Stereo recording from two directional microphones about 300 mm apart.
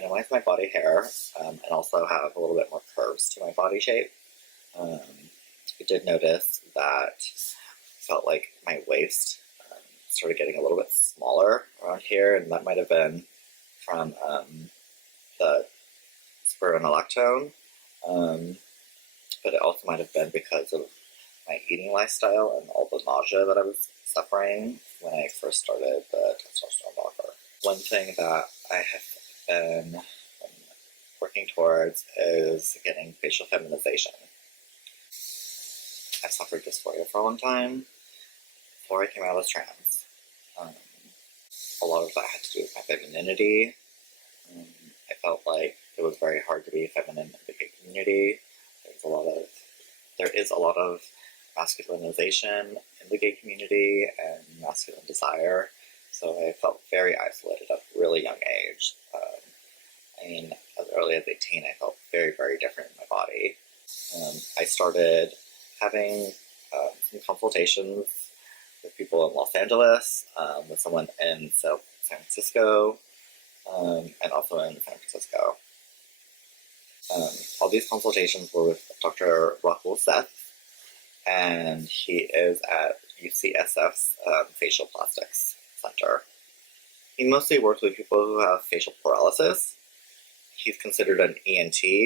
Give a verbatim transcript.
I like my body hair, um, and also have a little bit more curves to my body shape. Um, I did notice that I felt like my waist um, started getting a little bit smaller around here, and that might have been from um, the spironolactone, um, but it also might have been because of my eating lifestyle and all the nausea that I was suffering when I first started the testosterone blocker. One thing that I have been um, working towards is getting facial feminization. I've suffered dysphoria for a long time before I came out as trans. Um, a lot of that had to do with my femininity. Um, I felt like it was very hard to be feminine in the gay community. There's a lot of, there is a lot of masculinization in the gay community and masculine desire. So I felt very isolated at a really young age. Um, I mean, as early as eighteen, I felt very, very different in my body. Um, I started having um, some consultations with people in Los Angeles, um, with someone in San Francisco, um, and also in San Francisco. Um, all these consultations were with Doctor Rahul Seth, and he is at U C S F's um, Facial Plastics Center. He mostly works with people who have facial paralysis. He's considered an E N T,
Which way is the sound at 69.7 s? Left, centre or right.
Centre.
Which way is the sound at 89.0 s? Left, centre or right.
Centre.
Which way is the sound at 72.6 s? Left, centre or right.
Centre.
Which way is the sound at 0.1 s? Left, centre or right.
Centre.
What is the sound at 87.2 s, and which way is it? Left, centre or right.
Speech, centre.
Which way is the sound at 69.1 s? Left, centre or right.
Left.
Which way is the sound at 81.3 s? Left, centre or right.
Centre.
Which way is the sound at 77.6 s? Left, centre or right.
Left.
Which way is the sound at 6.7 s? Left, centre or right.
Centre.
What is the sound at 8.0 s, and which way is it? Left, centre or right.
Speech, centre.